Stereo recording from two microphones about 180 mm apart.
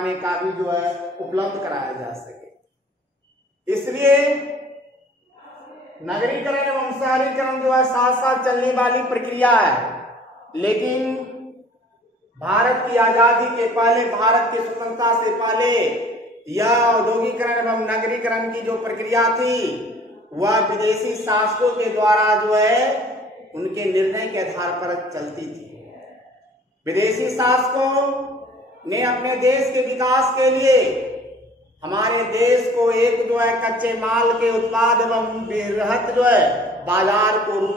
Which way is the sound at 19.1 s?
15° right (ahead or behind).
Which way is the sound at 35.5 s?
5° right (ahead or behind).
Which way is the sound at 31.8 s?
20° right (ahead or behind).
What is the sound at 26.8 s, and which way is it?
A man's voice, 15° right (ahead or behind).